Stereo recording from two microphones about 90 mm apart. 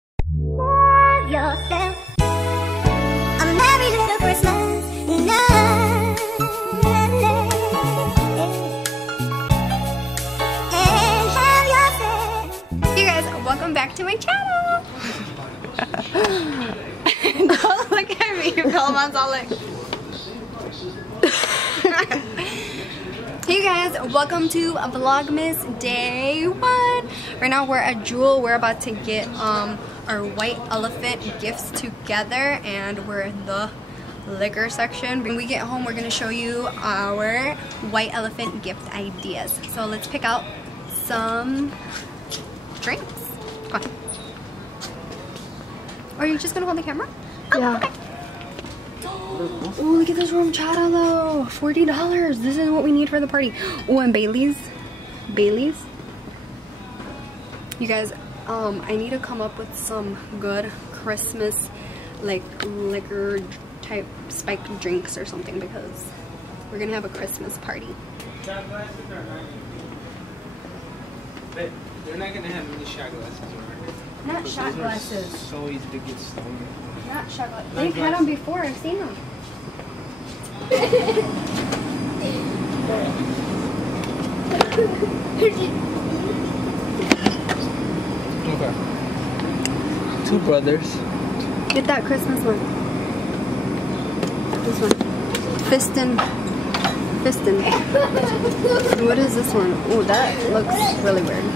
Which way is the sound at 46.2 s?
10° left (ahead or behind).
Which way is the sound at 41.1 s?
5° right (ahead or behind).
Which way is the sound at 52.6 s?
45° right (ahead or behind).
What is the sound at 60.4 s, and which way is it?
Speech, 20° right (ahead or behind).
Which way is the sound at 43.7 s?
Centre (ahead or behind).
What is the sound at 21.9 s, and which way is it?
Speech, 5° left (ahead or behind).